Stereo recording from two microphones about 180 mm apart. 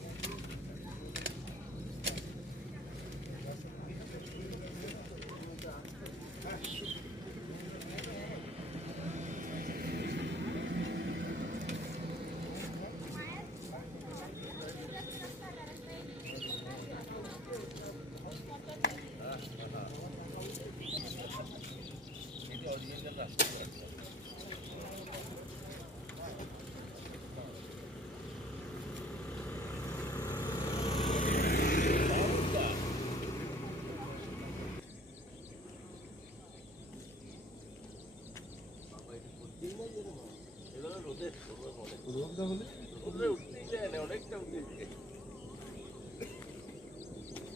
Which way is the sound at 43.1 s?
10° left (ahead or behind).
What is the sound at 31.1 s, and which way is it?
Vehicle, 50° left (ahead or behind).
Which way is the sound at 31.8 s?
45° left (ahead or behind).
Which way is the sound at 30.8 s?
35° left (ahead or behind).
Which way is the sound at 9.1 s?
40° right (ahead or behind).